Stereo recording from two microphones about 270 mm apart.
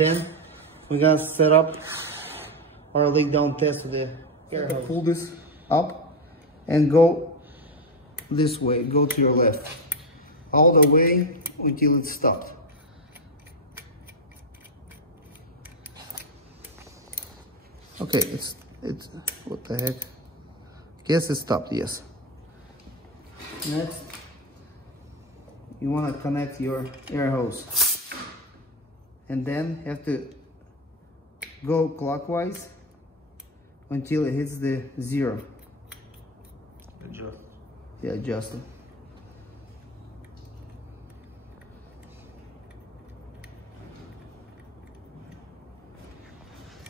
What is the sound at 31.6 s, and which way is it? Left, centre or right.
Speech, centre.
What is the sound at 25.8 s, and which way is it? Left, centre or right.
Speech, centre.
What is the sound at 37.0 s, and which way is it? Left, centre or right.
Speech, centre.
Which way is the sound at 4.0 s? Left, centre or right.
Right.